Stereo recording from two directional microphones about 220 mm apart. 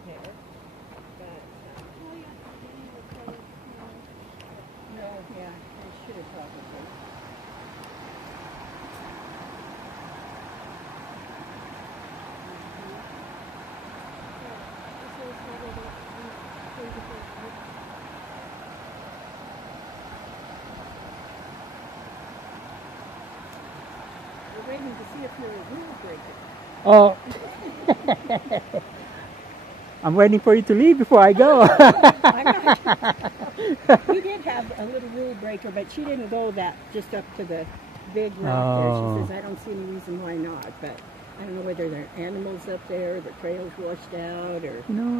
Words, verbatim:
hair. But, um, oh, yeah, no, yeah, I should have probably. We're waiting to see if you're a rule breaker. Oh. I'm waiting for you to leave before I go. I'm not. We did have a little rule breaker, but she didn't go that just up to the big rock oh. there. She says, I don't see any reason why not, but I don't know whether there are animals up there, the trail's washed out, or... No.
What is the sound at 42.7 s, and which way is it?
Speech, 45° right (ahead or behind).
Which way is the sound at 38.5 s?
15° right (ahead or behind).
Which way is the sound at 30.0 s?
10° right (ahead or behind).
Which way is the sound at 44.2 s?
40° right (ahead or behind).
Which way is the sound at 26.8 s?
20° right (ahead or behind).